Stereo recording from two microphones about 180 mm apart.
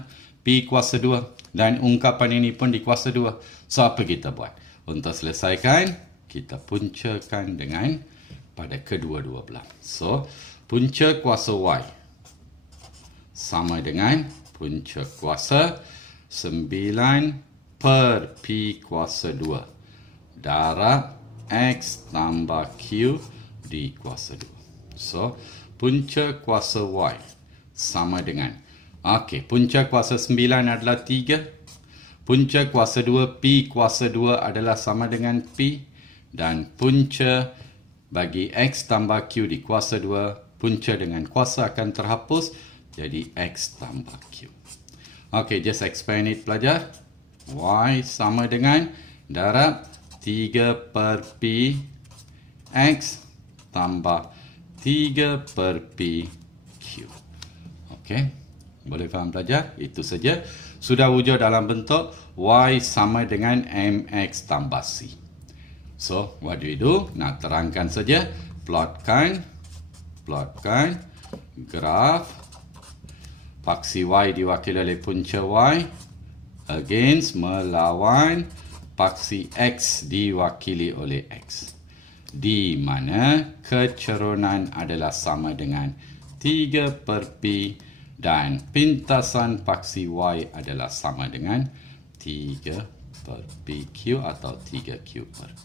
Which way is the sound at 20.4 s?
45° left (ahead or behind).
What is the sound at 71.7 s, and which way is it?
Speech, 45° left (ahead or behind).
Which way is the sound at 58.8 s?
50° left (ahead or behind).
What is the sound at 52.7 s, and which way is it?
Speech, 45° left (ahead or behind).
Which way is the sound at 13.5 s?
50° left (ahead or behind).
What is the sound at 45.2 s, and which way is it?
Speech, 45° left (ahead or behind).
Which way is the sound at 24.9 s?
45° left (ahead or behind).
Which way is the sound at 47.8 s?
45° left (ahead or behind).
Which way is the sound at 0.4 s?
45° left (ahead or behind).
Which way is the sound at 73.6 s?
45° left (ahead or behind).